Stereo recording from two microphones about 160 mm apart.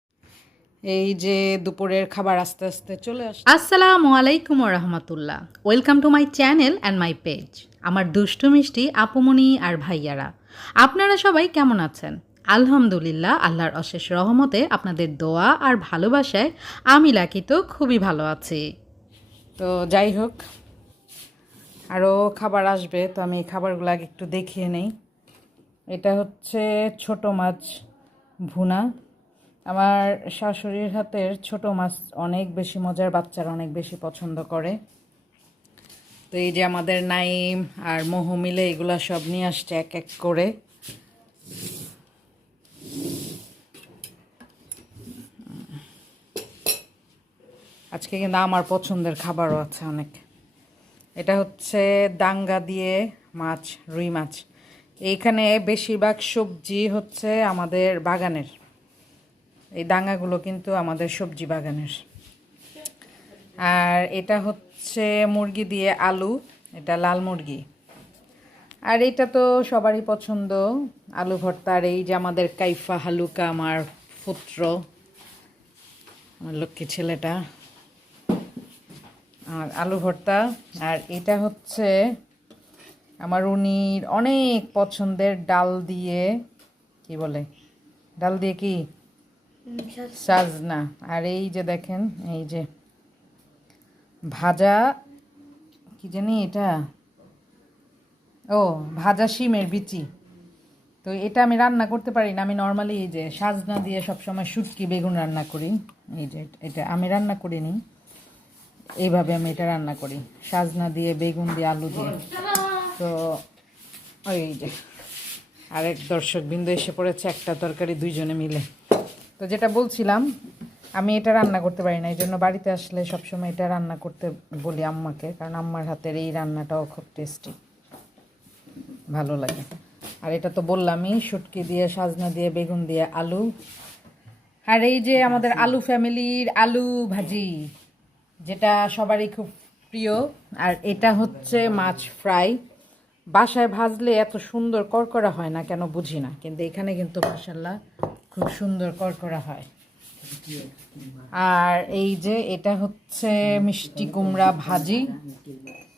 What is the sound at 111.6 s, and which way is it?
Speech, 15° left (ahead or behind).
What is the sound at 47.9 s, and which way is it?
Speech, centre (ahead or behind).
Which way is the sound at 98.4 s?
Centre (ahead or behind).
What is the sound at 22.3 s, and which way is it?
Speech, centre (ahead or behind).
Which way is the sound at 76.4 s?
5° left (ahead or behind).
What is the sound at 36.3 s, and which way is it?
Speech, 10° left (ahead or behind).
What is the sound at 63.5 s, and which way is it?
Speech, 5° left (ahead or behind).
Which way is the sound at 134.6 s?
10° left (ahead or behind).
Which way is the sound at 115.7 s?
10° left (ahead or behind).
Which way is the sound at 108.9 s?
15° left (ahead or behind).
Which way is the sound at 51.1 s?
Centre (ahead or behind).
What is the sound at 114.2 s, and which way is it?
Speech, 15° left (ahead or behind).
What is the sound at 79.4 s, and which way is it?
Speech, 5° left (ahead or behind).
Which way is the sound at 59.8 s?
5° left (ahead or behind).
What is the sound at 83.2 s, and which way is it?
Speech, 5° left (ahead or behind).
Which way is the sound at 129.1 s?
5° left (ahead or behind).